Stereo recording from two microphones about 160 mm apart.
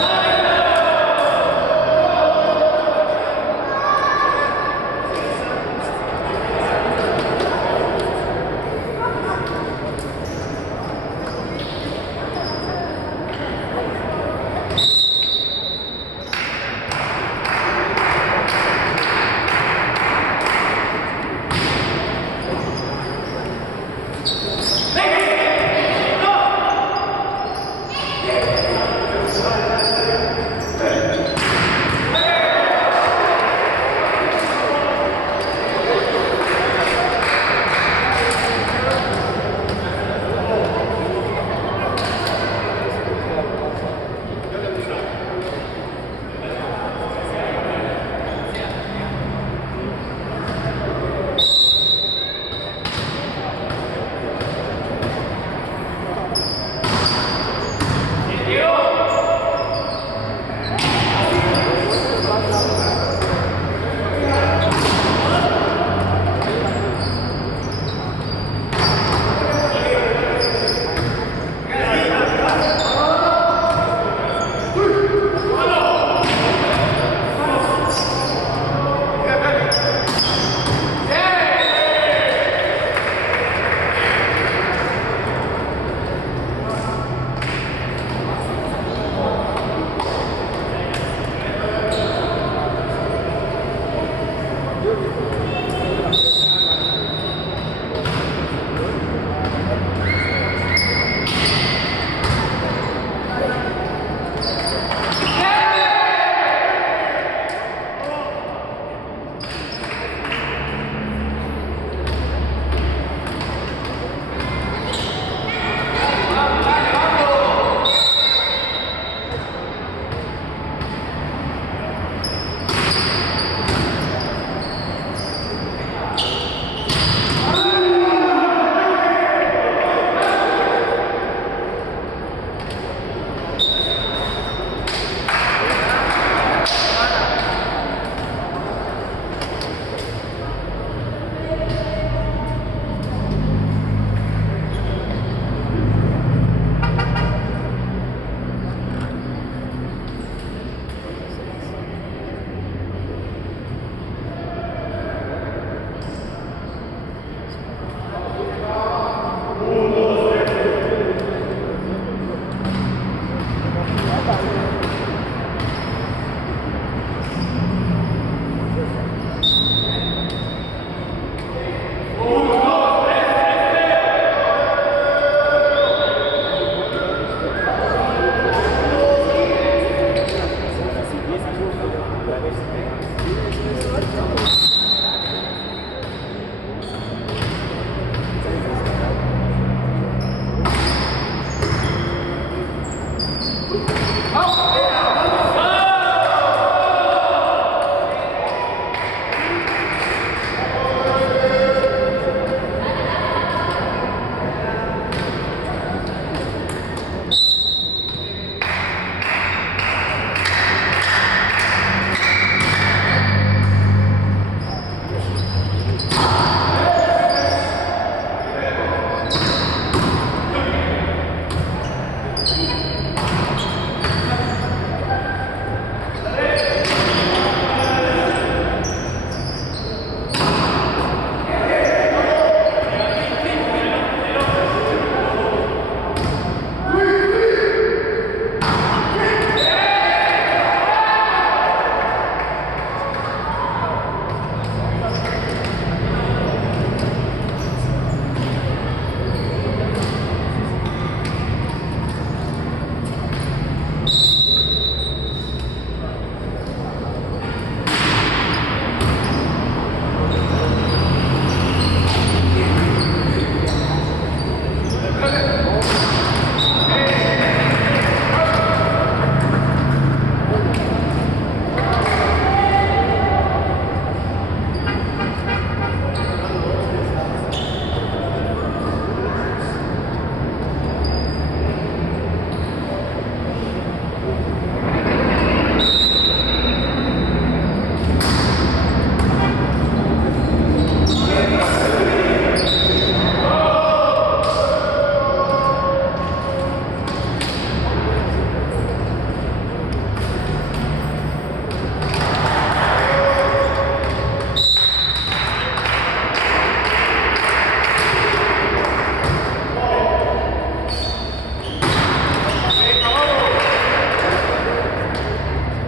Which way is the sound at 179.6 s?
20° left (ahead or behind).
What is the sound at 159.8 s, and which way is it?
Chant, 20° left (ahead or behind).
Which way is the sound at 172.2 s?
20° left (ahead or behind).